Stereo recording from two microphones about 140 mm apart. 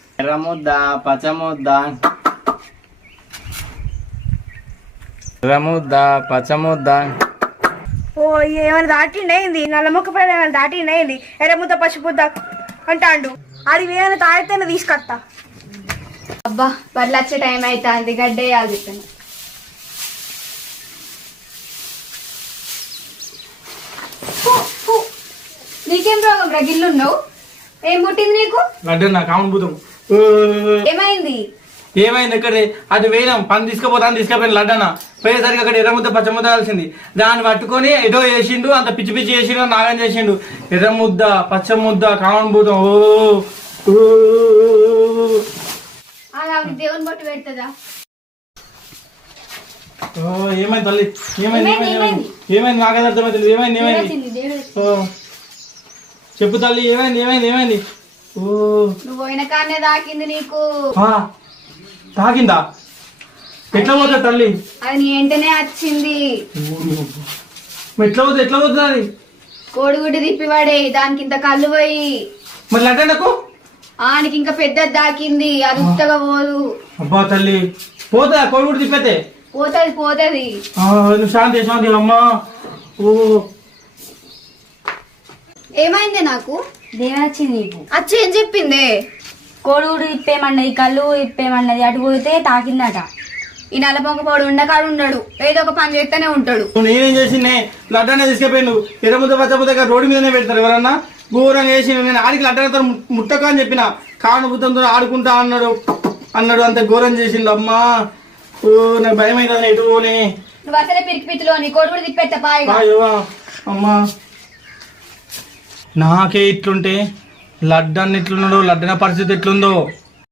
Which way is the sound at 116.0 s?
Centre (ahead or behind).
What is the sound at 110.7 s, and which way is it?
A woman's voice, 15° left (ahead or behind).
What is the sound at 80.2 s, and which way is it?
A woman's voice, 5° left (ahead or behind).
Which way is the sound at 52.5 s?
30° left (ahead or behind).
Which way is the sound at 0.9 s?
15° right (ahead or behind).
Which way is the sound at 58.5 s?
20° left (ahead or behind).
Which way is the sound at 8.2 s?
Centre (ahead or behind).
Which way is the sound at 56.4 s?
35° left (ahead or behind).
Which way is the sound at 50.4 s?
20° left (ahead or behind).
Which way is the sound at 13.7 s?
10° right (ahead or behind).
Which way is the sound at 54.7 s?
50° left (ahead or behind).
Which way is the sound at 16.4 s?
5° left (ahead or behind).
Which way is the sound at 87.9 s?
Centre (ahead or behind).